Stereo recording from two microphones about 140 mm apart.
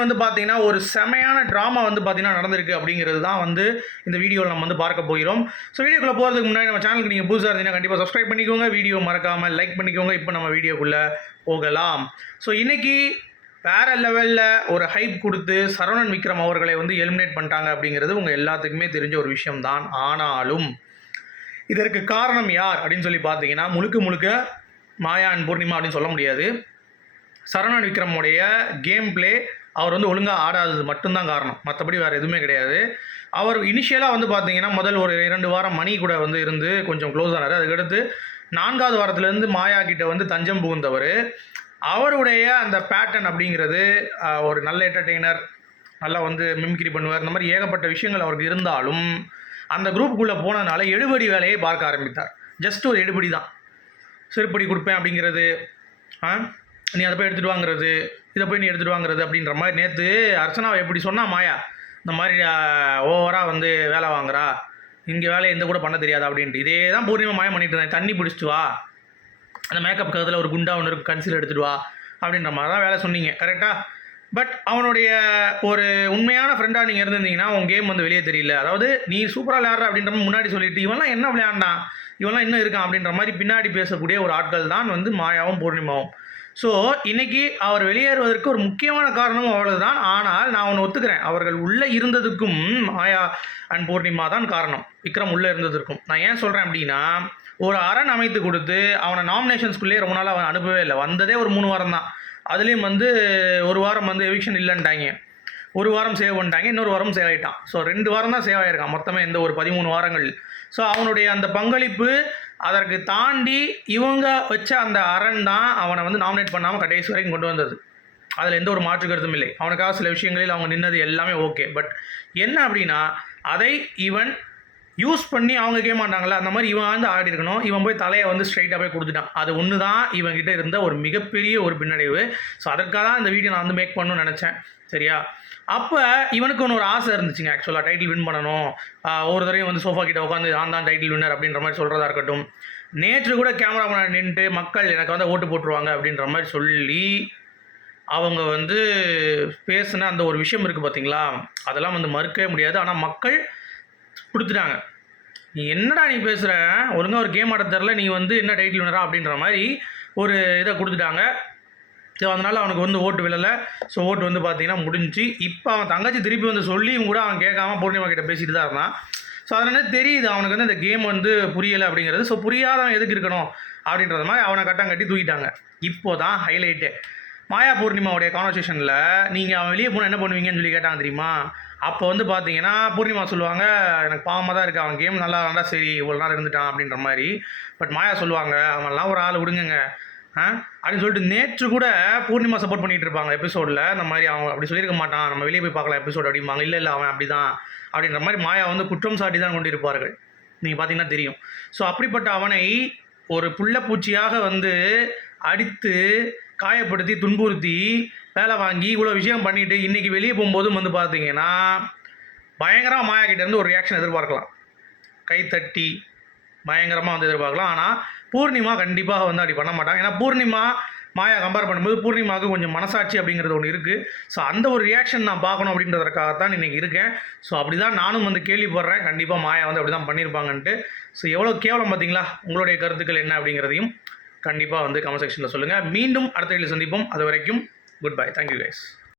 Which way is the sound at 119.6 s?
40° right (ahead or behind).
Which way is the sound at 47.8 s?
40° right (ahead or behind).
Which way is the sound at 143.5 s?
45° right (ahead or behind).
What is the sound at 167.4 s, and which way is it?
A man's voice, 40° right (ahead or behind).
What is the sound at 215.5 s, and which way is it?
A man's voice, 45° right (ahead or behind).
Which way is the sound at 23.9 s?
40° right (ahead or behind).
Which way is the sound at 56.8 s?
45° right (ahead or behind).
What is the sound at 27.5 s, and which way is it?
A man's voice, 45° right (ahead or behind).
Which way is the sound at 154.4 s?
40° right (ahead or behind).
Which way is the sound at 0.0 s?
45° right (ahead or behind).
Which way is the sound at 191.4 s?
40° right (ahead or behind).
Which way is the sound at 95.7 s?
45° right (ahead or behind).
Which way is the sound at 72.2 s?
40° right (ahead or behind).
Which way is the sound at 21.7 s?
40° right (ahead or behind).